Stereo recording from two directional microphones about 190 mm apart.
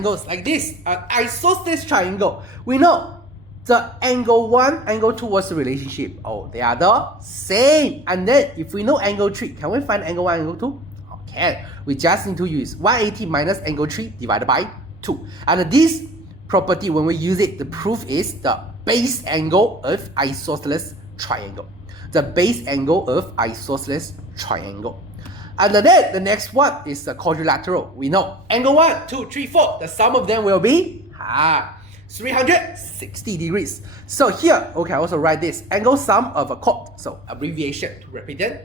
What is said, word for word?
Angles like this, an isosceles triangle. We know the angle one, angle two, what's the relationship? Oh, they are the same. And then if we know angle three, can we find angle one, angle two? Oh, can. We just need to use one eighty minus angle three divided by two. And this property, when we use it, the proof is the base angle of isosceles triangle. The base angle of isosceles triangle. And then the next one is the quadrilateral. We know angle one, two, three, four. The sum of them will be ah, three hundred sixty degrees. So here, okay, I also write this angle sum of a chord. So abbreviation to represent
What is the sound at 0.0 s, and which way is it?
Speech, 25° right (ahead or behind).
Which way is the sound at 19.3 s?
20° right (ahead or behind).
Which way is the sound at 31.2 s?
25° right (ahead or behind).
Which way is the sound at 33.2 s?
15° right (ahead or behind).